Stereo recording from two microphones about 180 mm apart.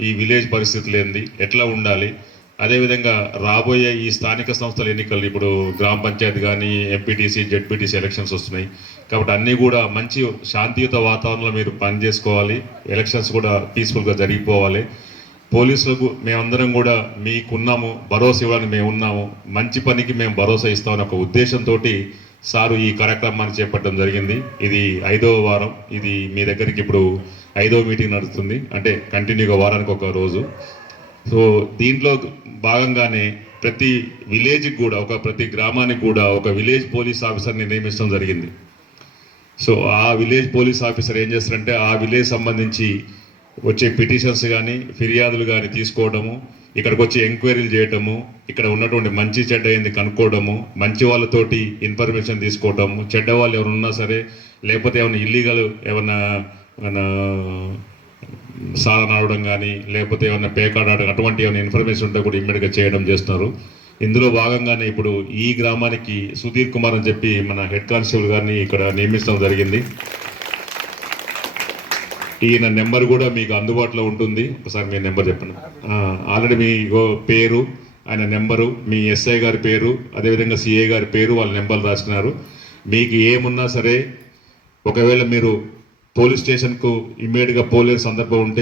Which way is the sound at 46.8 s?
50° left (ahead or behind).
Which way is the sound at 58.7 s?
50° left (ahead or behind).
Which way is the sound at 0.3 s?
45° left (ahead or behind).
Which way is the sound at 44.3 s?
45° left (ahead or behind).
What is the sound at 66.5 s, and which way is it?
Speech, 55° left (ahead or behind).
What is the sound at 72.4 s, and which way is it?
Speech, 45° left (ahead or behind).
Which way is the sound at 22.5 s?
45° left (ahead or behind).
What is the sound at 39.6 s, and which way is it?
A man's voice, 50° left (ahead or behind).